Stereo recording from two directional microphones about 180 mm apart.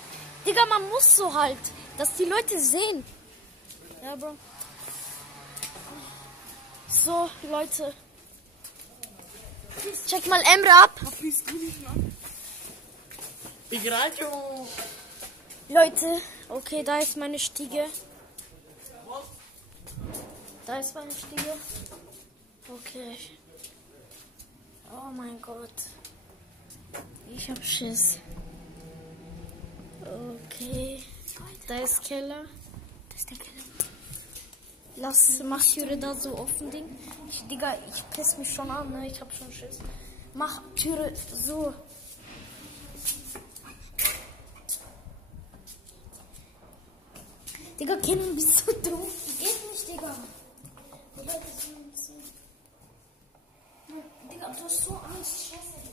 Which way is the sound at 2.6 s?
25° left (ahead or behind).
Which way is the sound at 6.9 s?
10° left (ahead or behind).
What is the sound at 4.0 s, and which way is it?
A woman's voice, 10° left (ahead or behind).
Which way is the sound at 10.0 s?
Centre (ahead or behind).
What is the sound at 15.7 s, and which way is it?
A woman's voice, 10° left (ahead or behind).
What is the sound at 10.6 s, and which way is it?
Speech, 20° right (ahead or behind).